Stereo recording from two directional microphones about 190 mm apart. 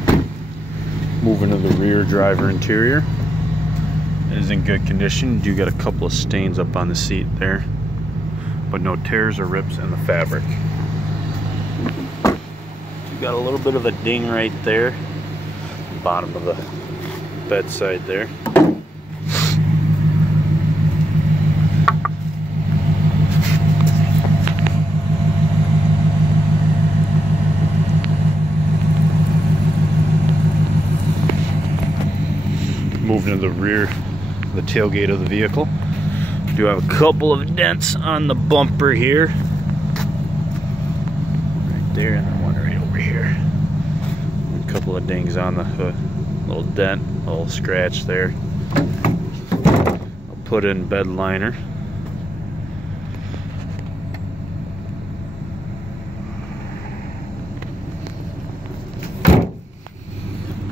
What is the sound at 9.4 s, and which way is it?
Speech, 10° right (ahead or behind).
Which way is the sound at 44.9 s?
10° left (ahead or behind).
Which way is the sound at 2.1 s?
15° left (ahead or behind).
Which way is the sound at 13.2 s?
15° left (ahead or behind).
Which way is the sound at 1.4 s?
30° left (ahead or behind).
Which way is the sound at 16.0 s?
10° left (ahead or behind).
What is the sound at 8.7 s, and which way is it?
Speech, centre (ahead or behind).